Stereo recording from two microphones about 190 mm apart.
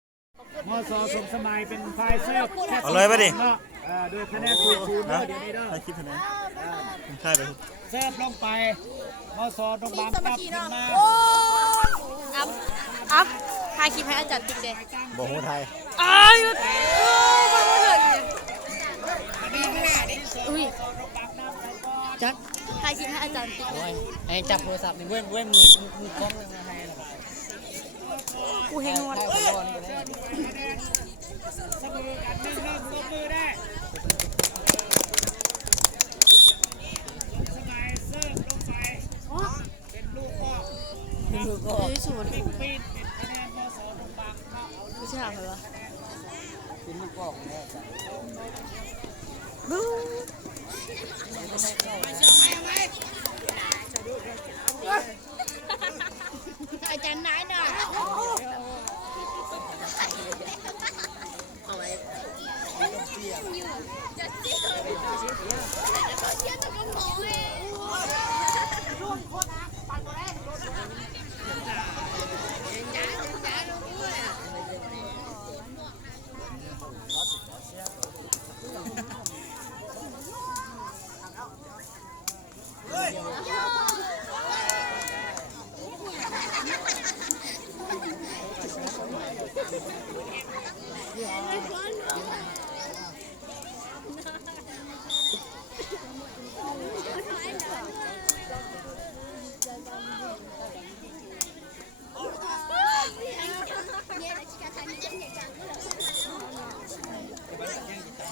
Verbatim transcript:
มอสอสมสมัยเป็นฝ่ายเสื้อเอาเลยป่ะดิโดยคะแนนสูงสูงเดี๋ยวนี้เด้อให้คิดคะแนนใช่เลยเสิร์ฟลงไปมอสอต้องบังคับขึ้นมาอัพอัพทายคลิปให้อาจารย์ติ๊กเด้บอกหัวไทยอ้ายมันมันเถิดเนี่ยอุ้ยจับทายคลิปให้อาจารย์ติ๊กเลยไอ้จับโทรศัพท์นี่เว้นเว้นมือมือกล้องมาให้แล้วกูเฮงงวดเสมอกันนี่เริ่มลงมือได้สมัยเสิร์ฟลงไปเป็นลูกออกลูกออกเป็นปีนเป็นคะแนนมอสอลงบางเอาลูกใช่ไหมวะเป็นลูกออกแน่จ้ะบู๊อาจารย์นายหน่อย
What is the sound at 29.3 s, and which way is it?
Speech, 25° right (ahead or behind).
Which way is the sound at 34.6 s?
45° right (ahead or behind).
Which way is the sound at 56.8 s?
40° left (ahead or behind).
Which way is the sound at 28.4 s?
55° right (ahead or behind).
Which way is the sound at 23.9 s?
35° left (ahead or behind).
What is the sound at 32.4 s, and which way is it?
Speech, 50° right (ahead or behind).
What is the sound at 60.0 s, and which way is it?
Chatter, 45° left (ahead or behind).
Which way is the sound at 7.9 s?
60° right (ahead or behind).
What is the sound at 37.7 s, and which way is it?
Clip-clop, 60° right (ahead or behind).